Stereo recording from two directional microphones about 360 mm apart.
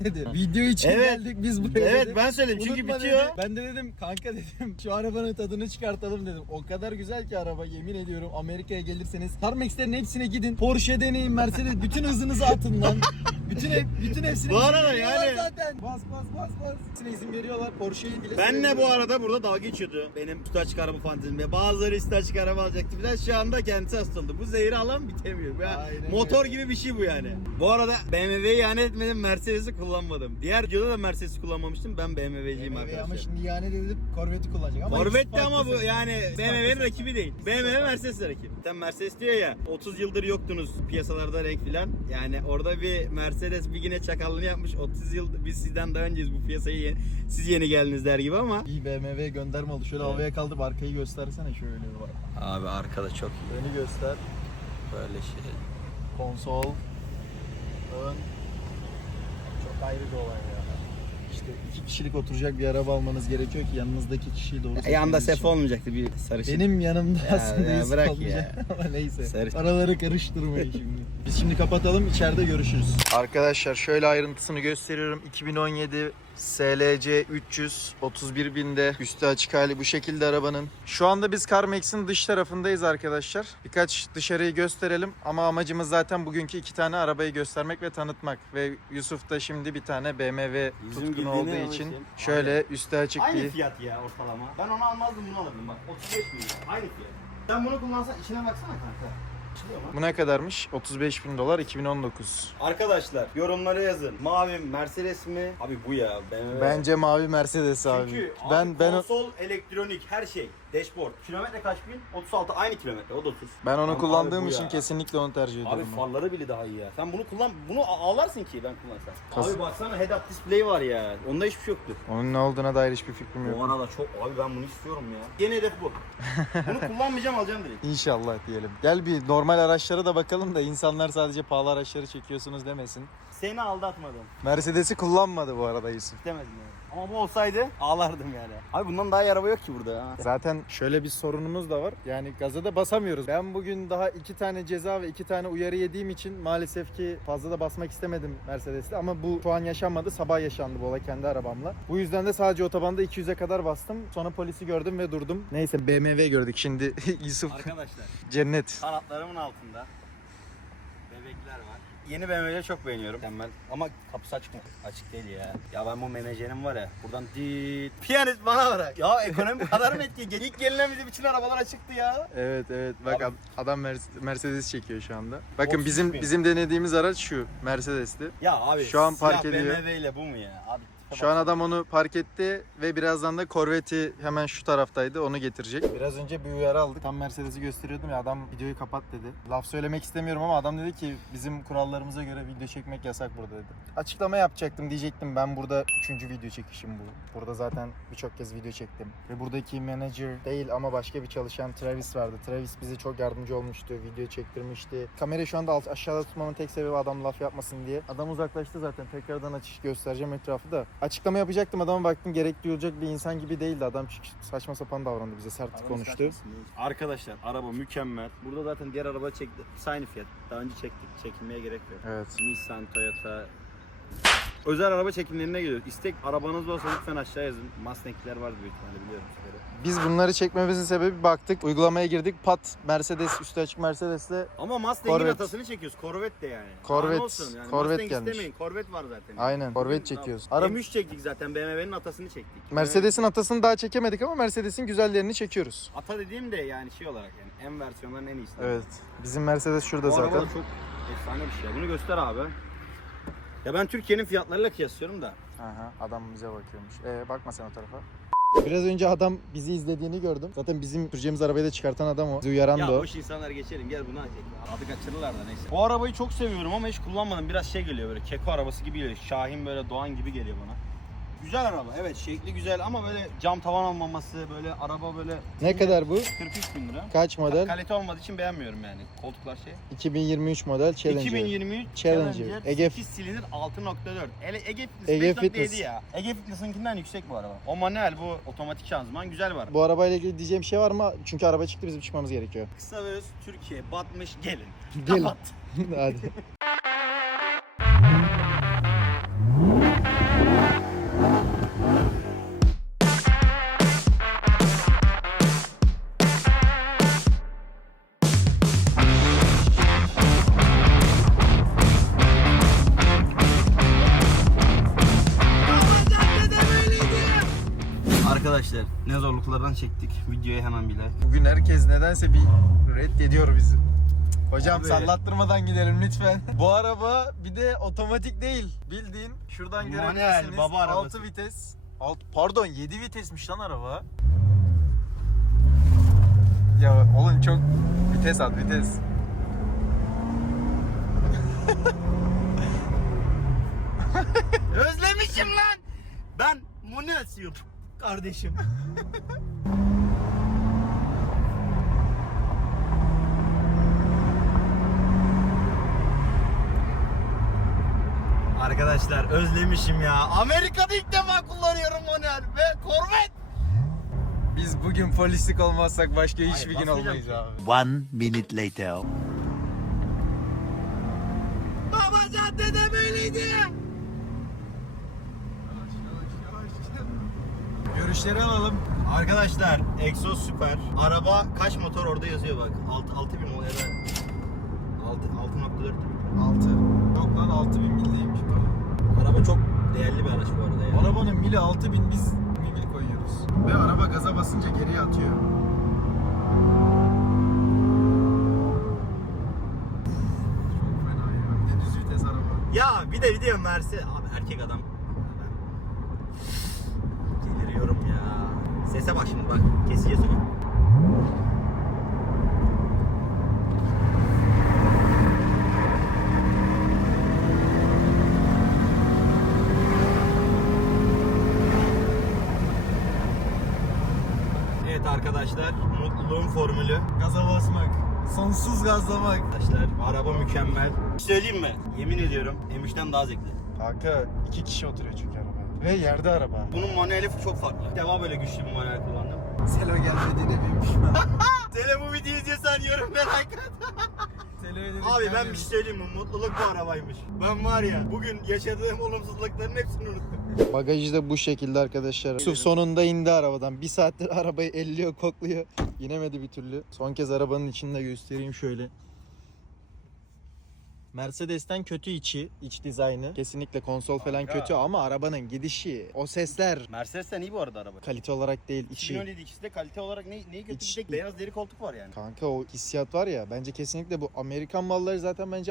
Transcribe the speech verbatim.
dedi. Video için evet. geldik biz buraya. Evet dedim. Ben söyledim çünkü Unutma bitiyor. Dedi. Ben de dedim kanka dedim şu arabanın tadını çıkartalım dedim. O kadar güzel ki araba, yemin ediyorum. Amerika'ya gelirseniz CarMax'lerin hepsine gidin. Porsche deneyin, Mercedes, bütün hızınızı atın lan. Bütün bütün hepsine. Bu arada yani. Zaten. Bas bas bas bas. Hepsine izin veriyorlar. Porsche'yi bile. Benle bu arada burada dalga geçiyordu. Benim üstü açık araba fantezimde. Bazıları üstü açık araba alacaktı. Biraz şu anda kendisi asıldı. Bu zehri alan bitemiyor. Aynen motor öyle. Gibi bir şey bu yani. Bu arada B M W'yi ihanet etmedim. Mercedes'i kullanmadım. Diğer videoda da Mercedes'i kullanmamıştım. Ben B M W'ciyim arkadaşlar. Ama şimdi ihanet edip Corvette'i kullanacak. Ama Corvette ama bu yani B M W'nin rakibi değil. B M W Mercedes'le rakip. Sen Mercedes diyor ya otuz yıldır yoktunuz piyasalarda renk filan. Yani orada bir Mercedes bir yine çakallığını yapmış. otuz yıl biz sizden daha önceyiz bu piyasayı yeni, siz yeni geldiniz der gibi ama. İyi B M W'ye gönderme oldu. Şöyle evet. havaya kaldırıp arkayı göstersene şöyle bir bak. Abi arkada çok iyi. Beni göster. Böyle şey. Konsol. Ön. Çok ayrı bir olay ya. İşte iki kişilik oturacak bir araba almanız gerekiyor ki yanınızdaki kişiyi doğru seçmeniz. Yanında Sefo olmayacaktı bir sarışın. Benim yanımda ya, aslında ya, bırak ya. Ama neyse. Sarışın. Araları karıştırmayın şimdi. Biz şimdi kapatalım, içeride görüşürüz. Arkadaşlar şöyle ayrıntısını gösteriyorum. iki bin on yedi S L C üç yüz otuz bir binde üstü açık hali bu şekilde arabanın. Şu anda biz CarMax'in dış tarafındayız arkadaşlar. Birkaç dışarıyı gösterelim ama amacımız zaten bugünkü iki tane arabayı göstermek ve tanıtmak. Ve Yusuf da şimdi bir tane B M W tutkunu olduğu için şöyle aynı. Üstü açık aynı bir... Aynı fiyat ya ortalama. Ben onu almazdım, bunu alırdım bak. otuz beş milyon. Aynı fiyat. Sen bunu kullansan içine baksana kanka. Bu ne kadarmış? otuz beş bin dolar iki bin on dokuz. Arkadaşlar yorumlara yazın. Mavi Mercedes mi? Abi bu ya. Ben Bence mavi Mercedes abi. Çünkü ben, abi ben konsol, o... elektronik her şey. Dashboard. Kilometre kaç bin? otuz altı aynı kilometre. O da otuz. Ben onu tamam, kullandığım için ya. Kesinlikle onu tercih ediyorum. Abi farları bile daha iyi ya. Sen bunu kullan, bunu ağlarsın ki ben kullansam. Kas... Abi baksana head-up display var ya. Onda hiçbir şey yoktu. Onun ne olduğuna dair hiçbir fikrim yok. O ana da çok. Abi ben bunu istiyorum ya. Yeni hedef bu. Bunu kullanmayacağım, alacağım direkt. İnşallah diyelim. Gel bir normal araçlara da bakalım da insanlar sadece pahalı araçları çekiyorsunuz demesin. Seni aldatmadım. Mercedes'i kullanmadı bu arada Yusuf. Demedim yani. Ama bu olsaydı ağlardım yani. Abi bundan daha iyi araba yok ki burada ha. Zaten şöyle bir sorunumuz da var. Yani gaza da basamıyoruz. Ben bugün daha iki tane ceza ve iki tane uyarı yediğim için maalesef ki fazla da basmak istemedim Mercedes'te. Ama bu şu an yaşanmadı. Sabah yaşandı bu olay kendi arabamla. Bu yüzden de sadece otobanda iki yüze kadar bastım. Sonra polisi gördüm ve durdum. Neyse B M W gördük şimdi Yusuf. Arkadaşlar. Cennet. Kanatlarımın altında bebekler var. Yeni B M W'leri çok beğeniyorum. Ben ama kapısı açık mı? Açık değil ya. Ya ben bu menajerim var ya. Buradan dit. Piyanist bana bırak. Ya ekonomi kadar mı etki? İlk gelinen bizim bütün arabalar açıktı ya. Evet evet. Bak abi, adam Mercedes çekiyor şu anda. Bakın bizim mi? bizim denediğimiz araç şu. Mercedes'ti. Ya abi şu an park ediyor. B M W ile bu mu ya? Abi şu an adam onu park etti ve birazdan da Corvette'i hemen şu taraftaydı, onu getirecek. Biraz önce bir uyarı aldık. Tam Mercedes'i gösteriyordum ya, adam videoyu kapat dedi. Laf söylemek istemiyorum ama adam dedi ki bizim kurallarımıza göre video çekmek yasak burada dedi. Açıklama yapacaktım, diyecektim ben burada üçüncü video çekişim bu. Burada zaten birçok kez video çektim. Ve buradaki manager değil ama başka bir çalışan Travis vardı. Travis bize çok yardımcı olmuştu, video çektirmişti. Kamerayı şu anda aşağıda tutmamın tek sebebi adam laf yapmasın diye. Adam uzaklaştı zaten, tekrardan açış göstereceğim etrafı da. Açıklama yapacaktım, adama baktım gerek duyulacak bir insan gibi değildi. Adam saçma sapan davrandı bize, sert adam konuştu. Arkadaşlar araba mükemmel. Burada zaten diğer araba çekti. Aynı fiyat. Daha önce çektik. Çekilmeye gerek yok. Evet. Nissan, Toyota. Özel araba çekimlerine geliyoruz. İstek arabanız varsa lütfen aşağı yazın. Mustang'ler var büyük ihtimalle, biliyorum. Biz bunları çekmemizin sebebi baktık, uygulamaya girdik, pat Mercedes, üstü açık Mercedes'le. Ama Mustang'in atasını çekiyoruz. Corvette de yani. Corvette, yani. Corvette gelmiş. İstemeyin. Corvette var zaten. Yani. Aynen. Corvette çekiyoruz. M üç çektik zaten. B M W'nin atasını çektik. Mercedes'in atasını daha çekemedik ama Mercedes'in güzellerini çekiyoruz. Ata dediğim de yani şey olarak yani M versiyonların en iyisi. Evet. Bizim Mercedes şurada bu zaten. Bu araba çok efsane bir şey. Bunu göster abi. Ya ben Türkiye'nin fiyatlarıyla kıyaslıyorum da. Aha, adam bize bakıyormuş. Ee, bakma sen o tarafa. Biraz önce adam bizi izlediğini gördüm. Zaten bizim süreceğimiz arabayı da çıkartan adam o. Bizi uyaran ya da o. Ya boş insanlar geçelim, gel bunu açalım. Adı kaçırırlar da neyse. Bu arabayı çok seviyorum ama hiç kullanmadım. Biraz şey geliyor böyle, keko arabası gibi geliyor. Şahin böyle Doğan gibi geliyor bana. Güzel araba, evet, şekli güzel ama böyle cam tavan olmaması, böyle araba böyle... Ne kadar bu? kırk üç bin lira. Kaç model? Kalite olmadığı için beğenmiyorum yani. Koltuklar şey. iki bin yirmi üç model Challenger. iki bin yirmi üç Challenger. Challenger Ege... sekiz silindir altı nokta dört. Ege Fitness beş nokta yedi ya. Ege Fitness'ınkinden yüksek bu araba. O manuel, bu otomatik şanzıman güzel var. Bu arabayla ilgili diyeceğim şey var mı? Çünkü araba çıktı, bizim çıkmamız gerekiyor. Kısa ve öz, Türkiye batmış, gelin. Gelin. Hadi. Arkadaşlar ne zorluklardan çektik, videoya hemen bile. Bugün herkes nedense bir reddediyor bizi. Hocam abi, sallattırmadan gidelim lütfen. Bu araba bir de otomatik değil, bildiğin şuradan görebilirsiniz. Baba arabası. altı vites. Alt, pardon yedi vitesmiş lan araba. Ya oğlum çok vites at vites. Özlemişim lan. Ben bunu açıyorum kardeşim. Arkadaşlar özlemişim ya. Amerika'da ilk defa kullanıyorum manuel ve Corvette. Biz bugün polislik olmazsak başka hiçbir gün olmayız abi. One minute later. Baba caddede böyleydi. Görüşleri alalım. Arkadaşlar egzoz süper. Araba kaç motor orada yazıyor bak. altı bin o ya da altı nokta dört. altı. Yok lan altı bin mildeymiş bana. Araba çok değerli bir araç bu arada ya. Arabanın mili altı bin, biz mil koyuyoruz. Ve araba gaza basınca geriye atıyor. Çok fena ya. Bir de düz vites araba. Ya bir de video Mercedes. Abi erkek adam. Deliriyorum ya. Sese bak şimdi bak. Keseceğiz onu. Evet arkadaşlar, mutluluğun formülü gaza basmak, sonsuz gazlamak. Arkadaşlar araba mükemmel. Söyleyeyim mi? Yemin ediyorum M üç'ten daha zevkli. Kanka iki kişi oturuyor çünkü araba. Ve yerde araba. Bunun manueli çok farklı. İlk defa böyle güçlü bir manuel kullandım. Selo gelmediğine büyümüş. Selo bu videoyu izliyorsan yorum ve like at. Abi ben bir şey söyleyeyim mi? Mutluluk bu arabaymış. Ben var ya bugün yaşadığım olumsuzlukların hepsini unuttum. Bagajı da bu şekilde arkadaşlar. Yusuf sonunda indi arabadan. Bir saattir arabayı elliyor, kokluyor. İnemedi bir türlü. Son kez arabanın içini de göstereyim şöyle. Mercedes'ten kötü içi, iç dizaynı. Kesinlikle konsol falan Kanka. kötü ama arabanın gidişi, o sesler. Mercedes'ten iyi bu arada araba. Kalite olarak değil, içi. iki bin on yedi ikisi de kalite olarak ne, neyi kötü? İç... Bir tek beyaz deri koltuk var yani. Kanka o hissiyat var ya, bence kesinlikle bu Amerikan malları zaten bence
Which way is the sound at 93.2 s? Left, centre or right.
Left.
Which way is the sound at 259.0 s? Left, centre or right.
Right.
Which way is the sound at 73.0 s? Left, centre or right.
Centre.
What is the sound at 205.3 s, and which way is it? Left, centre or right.
Speech, centre.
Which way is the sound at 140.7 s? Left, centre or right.
Left.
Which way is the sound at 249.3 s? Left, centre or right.
Centre.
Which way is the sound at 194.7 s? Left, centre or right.
Centre.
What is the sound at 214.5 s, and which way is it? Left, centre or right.
Speech, centre.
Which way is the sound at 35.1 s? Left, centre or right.
Centre.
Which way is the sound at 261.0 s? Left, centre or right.
Centre.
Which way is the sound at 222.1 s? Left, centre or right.
Centre.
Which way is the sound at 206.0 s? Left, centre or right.
Centre.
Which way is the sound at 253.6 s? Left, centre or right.
Centre.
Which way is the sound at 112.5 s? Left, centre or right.
Centre.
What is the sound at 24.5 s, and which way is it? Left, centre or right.
Speech, centre.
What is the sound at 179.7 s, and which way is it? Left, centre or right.
A man's voice, right.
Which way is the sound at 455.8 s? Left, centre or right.
Centre.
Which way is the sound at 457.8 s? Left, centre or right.
Centre.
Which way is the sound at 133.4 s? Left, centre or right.
Centre.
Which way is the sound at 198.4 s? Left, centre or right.
Centre.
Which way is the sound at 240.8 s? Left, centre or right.
Right.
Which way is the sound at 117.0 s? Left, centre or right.
Centre.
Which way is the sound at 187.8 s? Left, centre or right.
Centre.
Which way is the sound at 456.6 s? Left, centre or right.
Right.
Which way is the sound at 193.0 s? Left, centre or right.
Centre.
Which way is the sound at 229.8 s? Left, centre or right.
Centre.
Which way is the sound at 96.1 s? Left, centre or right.
Centre.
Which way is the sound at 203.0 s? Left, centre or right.
Centre.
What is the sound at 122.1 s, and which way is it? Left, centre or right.
Speech, centre.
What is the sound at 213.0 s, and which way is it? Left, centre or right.
Speech, centre.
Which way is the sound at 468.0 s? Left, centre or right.
Centre.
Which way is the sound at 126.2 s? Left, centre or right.
Centre.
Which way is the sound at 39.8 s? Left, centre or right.
Centre.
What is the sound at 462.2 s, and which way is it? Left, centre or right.
A man's voice, centre.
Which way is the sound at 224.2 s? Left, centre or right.
Centre.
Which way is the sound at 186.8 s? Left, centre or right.
Centre.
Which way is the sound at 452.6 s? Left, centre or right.
Centre.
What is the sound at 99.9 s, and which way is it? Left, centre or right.
Speech, centre.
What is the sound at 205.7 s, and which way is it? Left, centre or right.
Speech, centre.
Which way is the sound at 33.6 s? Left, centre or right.
Centre.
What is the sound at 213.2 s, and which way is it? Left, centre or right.
Speech, centre.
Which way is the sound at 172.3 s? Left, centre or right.
Centre.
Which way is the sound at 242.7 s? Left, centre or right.
Centre.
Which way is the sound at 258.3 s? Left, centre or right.
Centre.